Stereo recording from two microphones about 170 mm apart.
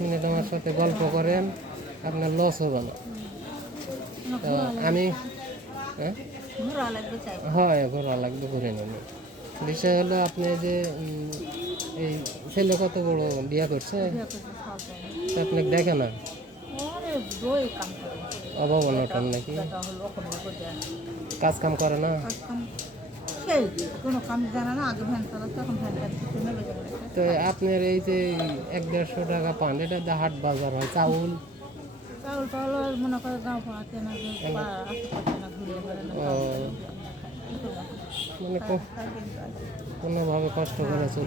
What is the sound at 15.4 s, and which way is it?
Speech, 60° right (ahead or behind).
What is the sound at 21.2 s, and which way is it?
Speech, 50° right (ahead or behind).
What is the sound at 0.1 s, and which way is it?
Speech, 55° right (ahead or behind).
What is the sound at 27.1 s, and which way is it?
Speech, 55° right (ahead or behind).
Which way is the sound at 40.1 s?
50° right (ahead or behind).